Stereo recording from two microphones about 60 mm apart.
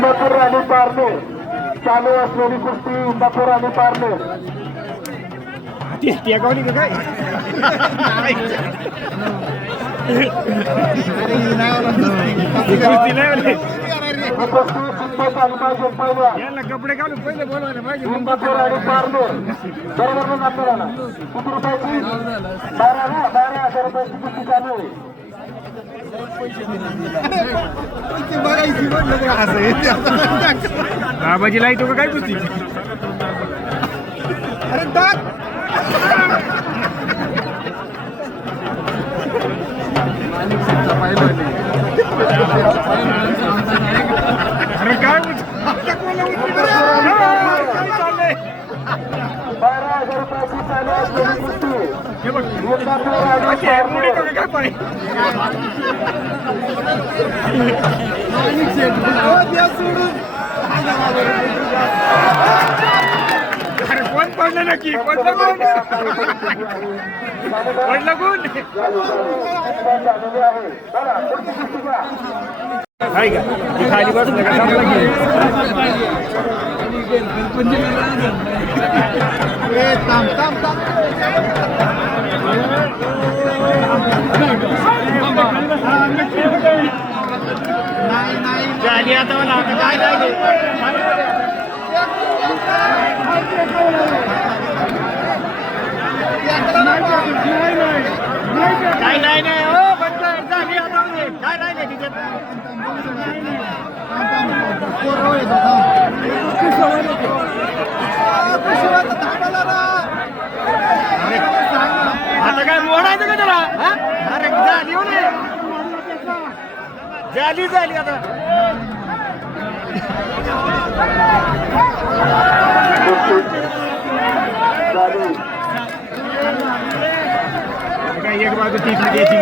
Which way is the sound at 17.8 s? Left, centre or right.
Centre.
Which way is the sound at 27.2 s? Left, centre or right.
Left.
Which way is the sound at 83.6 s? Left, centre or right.
Left.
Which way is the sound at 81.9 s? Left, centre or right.
Centre.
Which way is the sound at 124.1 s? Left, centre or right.
Left.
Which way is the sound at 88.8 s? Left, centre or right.
Centre.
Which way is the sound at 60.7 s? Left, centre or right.
Left.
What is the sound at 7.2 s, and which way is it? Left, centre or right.
Chatter, left.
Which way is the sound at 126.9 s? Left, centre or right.
Left.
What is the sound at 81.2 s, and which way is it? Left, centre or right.
Speech, centre.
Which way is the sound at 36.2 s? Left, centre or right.
Left.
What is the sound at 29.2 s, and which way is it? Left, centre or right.
Speech, left.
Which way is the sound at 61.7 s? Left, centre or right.
Left.